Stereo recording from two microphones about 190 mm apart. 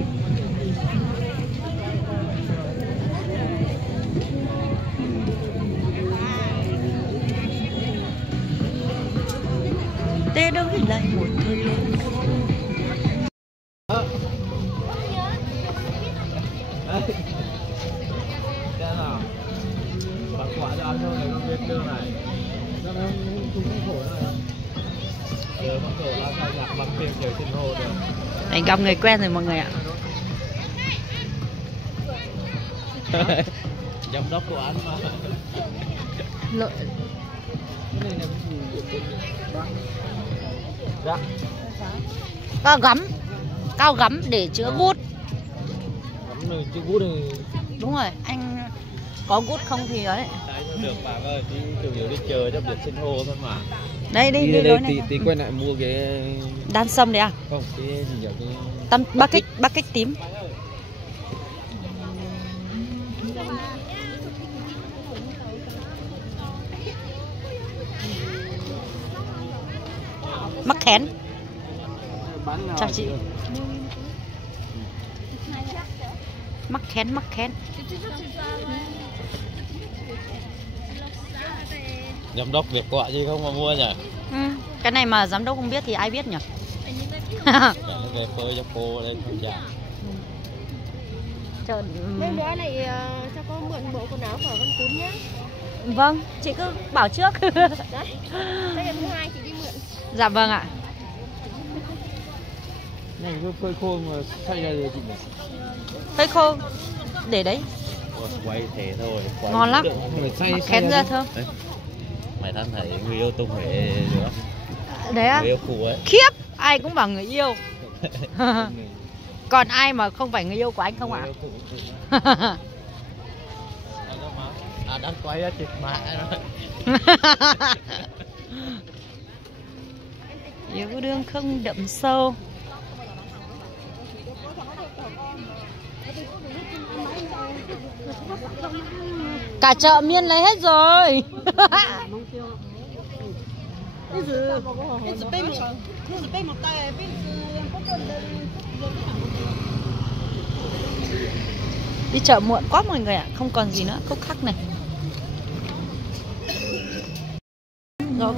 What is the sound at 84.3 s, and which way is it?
Speech, centre (ahead or behind).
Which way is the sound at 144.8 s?
50° right (ahead or behind).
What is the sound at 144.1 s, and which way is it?
Speech, 65° right (ahead or behind).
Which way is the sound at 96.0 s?
15° right (ahead or behind).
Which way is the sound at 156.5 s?
50° right (ahead or behind).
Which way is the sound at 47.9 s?
Centre (ahead or behind).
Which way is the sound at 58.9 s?
15° right (ahead or behind).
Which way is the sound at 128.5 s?
10° right (ahead or behind).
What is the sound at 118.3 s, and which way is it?
Speech, 5° right (ahead or behind).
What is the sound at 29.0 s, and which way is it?
Speech, 10° right (ahead or behind).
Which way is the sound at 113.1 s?
50° right (ahead or behind).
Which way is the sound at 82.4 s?
30° right (ahead or behind).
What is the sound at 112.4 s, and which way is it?
Speech, 50° right (ahead or behind).